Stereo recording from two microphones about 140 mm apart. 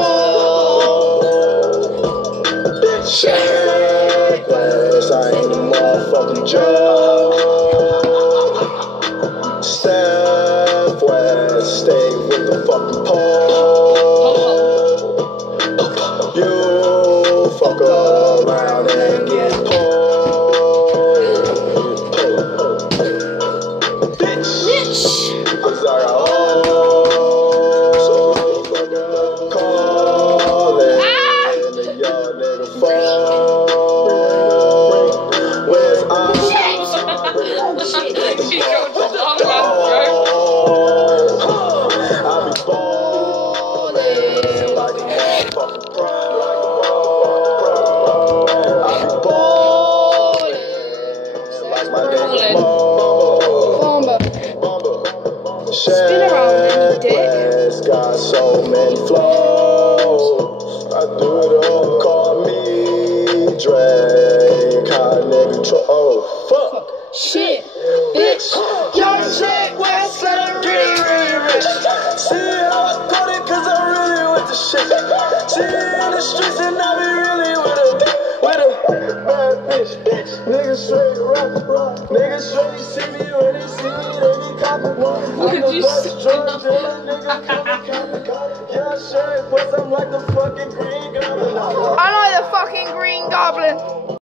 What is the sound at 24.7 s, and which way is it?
Music, centre (ahead or behind).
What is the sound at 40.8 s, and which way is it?
Music, 55° left (ahead or behind).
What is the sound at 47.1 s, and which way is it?
Music, 35° left (ahead or behind).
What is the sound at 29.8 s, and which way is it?
Music, 50° left (ahead or behind).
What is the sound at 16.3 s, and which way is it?
Music, 55° left (ahead or behind).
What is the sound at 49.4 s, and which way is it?
Music, 40° right (ahead or behind).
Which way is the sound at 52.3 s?
55° left (ahead or behind).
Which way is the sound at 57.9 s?
55° left (ahead or behind).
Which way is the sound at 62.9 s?
25° left (ahead or behind).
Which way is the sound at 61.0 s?
50° left (ahead or behind).